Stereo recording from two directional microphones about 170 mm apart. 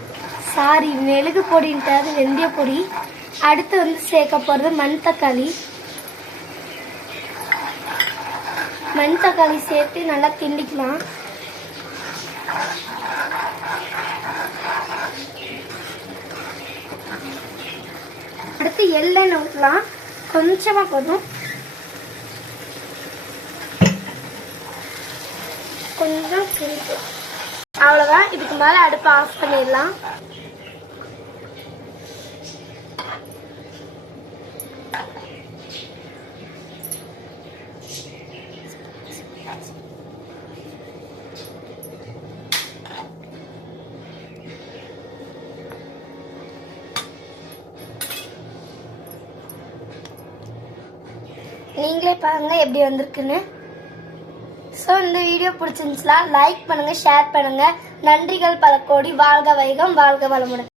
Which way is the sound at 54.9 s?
15° right (ahead or behind).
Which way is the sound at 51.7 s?
20° right (ahead or behind).